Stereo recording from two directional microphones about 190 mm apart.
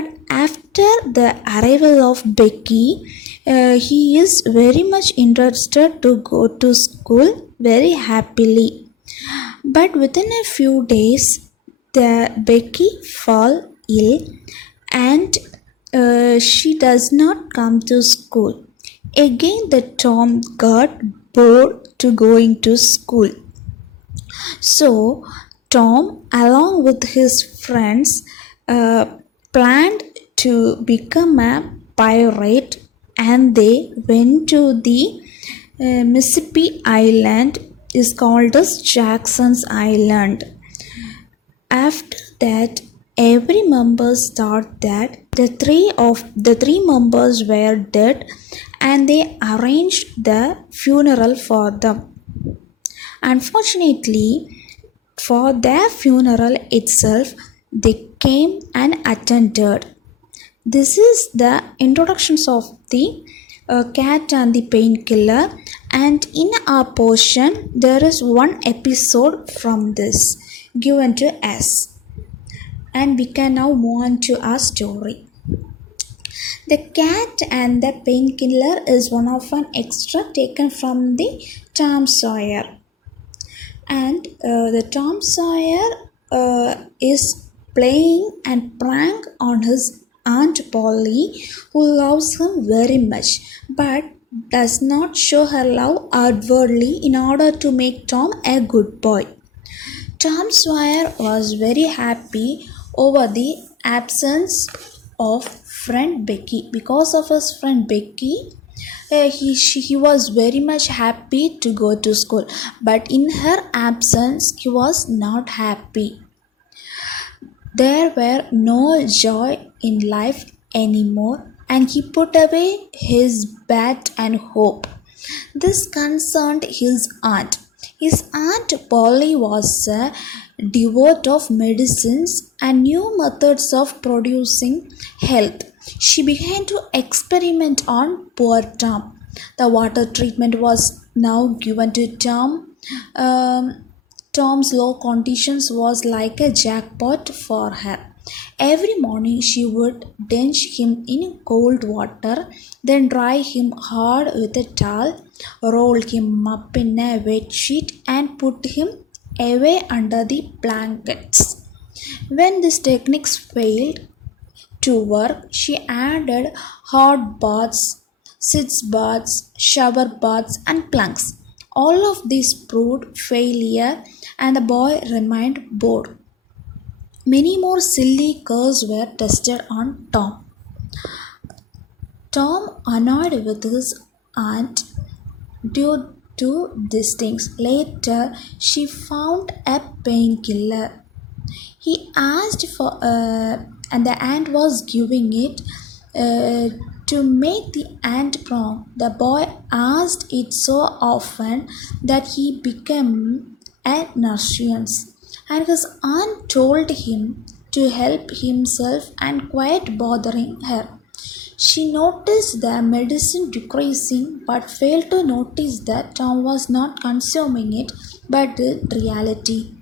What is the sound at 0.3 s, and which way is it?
A woman's voice, 55° left (ahead or behind).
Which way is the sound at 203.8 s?
50° left (ahead or behind).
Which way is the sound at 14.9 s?
55° left (ahead or behind).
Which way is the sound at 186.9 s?
45° left (ahead or behind).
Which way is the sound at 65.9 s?
55° left (ahead or behind).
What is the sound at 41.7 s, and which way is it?
A woman's voice, 55° left (ahead or behind).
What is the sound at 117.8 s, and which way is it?
A child's voice, 50° left (ahead or behind).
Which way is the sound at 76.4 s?
50° left (ahead or behind).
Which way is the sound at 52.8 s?
75° left (ahead or behind).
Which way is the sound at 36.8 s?
55° left (ahead or behind).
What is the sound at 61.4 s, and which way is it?
A woman's voice, 55° left (ahead or behind).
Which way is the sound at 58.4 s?
55° left (ahead or behind).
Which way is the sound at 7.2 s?
55° left (ahead or behind).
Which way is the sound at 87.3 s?
50° left (ahead or behind).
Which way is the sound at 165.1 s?
50° left (ahead or behind).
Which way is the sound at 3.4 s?
50° left (ahead or behind).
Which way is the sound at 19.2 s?
50° left (ahead or behind).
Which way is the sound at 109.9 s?
50° left (ahead or behind).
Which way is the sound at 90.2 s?
50° left (ahead or behind).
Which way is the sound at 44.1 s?
75° left (ahead or behind).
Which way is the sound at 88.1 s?
50° left (ahead or behind).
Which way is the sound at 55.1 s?
50° left (ahead or behind).